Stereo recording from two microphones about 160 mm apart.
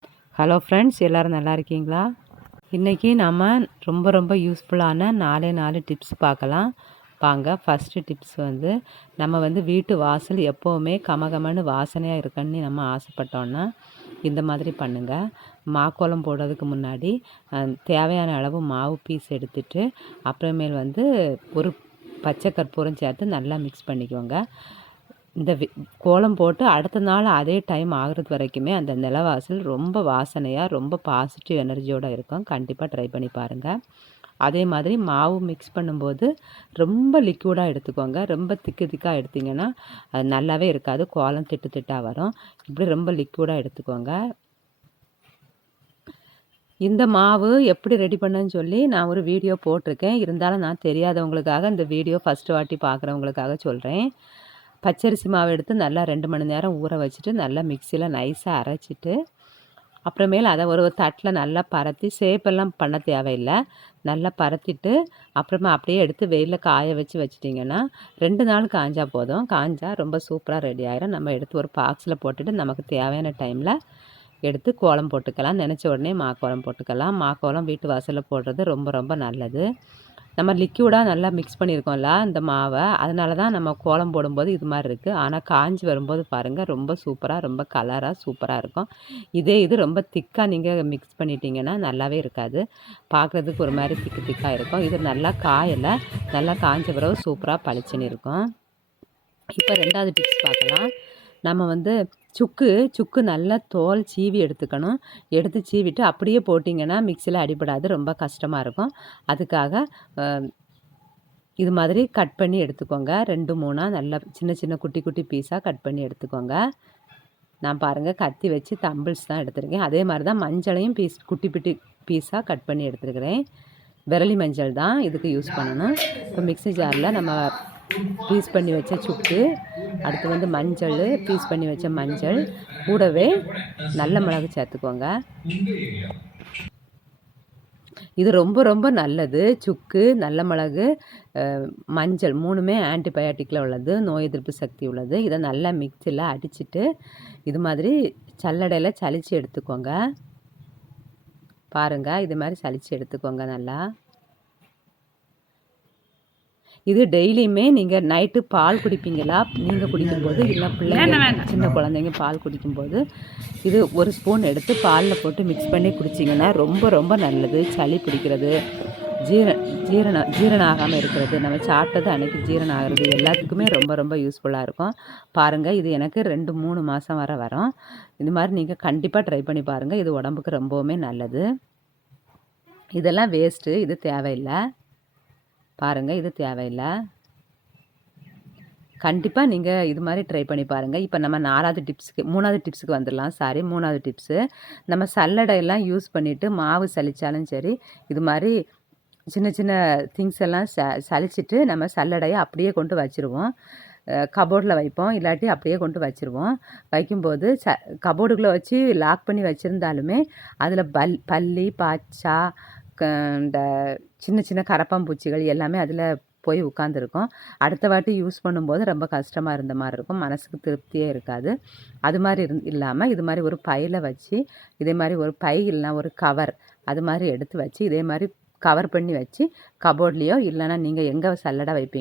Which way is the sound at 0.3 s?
45° right (ahead or behind).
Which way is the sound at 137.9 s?
25° right (ahead or behind).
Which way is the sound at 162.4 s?
30° right (ahead or behind).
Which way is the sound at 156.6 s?
30° right (ahead or behind).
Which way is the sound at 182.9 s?
25° right (ahead or behind).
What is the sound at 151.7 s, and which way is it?
Speech, 25° right (ahead or behind).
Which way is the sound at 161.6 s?
30° right (ahead or behind).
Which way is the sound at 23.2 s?
40° right (ahead or behind).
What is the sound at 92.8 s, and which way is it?
Speech, 35° right (ahead or behind).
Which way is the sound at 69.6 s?
35° right (ahead or behind).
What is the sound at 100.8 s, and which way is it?
Speech, 30° right (ahead or behind).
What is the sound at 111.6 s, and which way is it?
Speech, 30° right (ahead or behind).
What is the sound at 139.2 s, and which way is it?
Speech, 25° right (ahead or behind).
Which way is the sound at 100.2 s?
65° right (ahead or behind).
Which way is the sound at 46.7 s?
35° right (ahead or behind).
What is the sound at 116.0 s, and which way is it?
A woman's voice, 30° right (ahead or behind).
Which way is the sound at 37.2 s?
35° right (ahead or behind).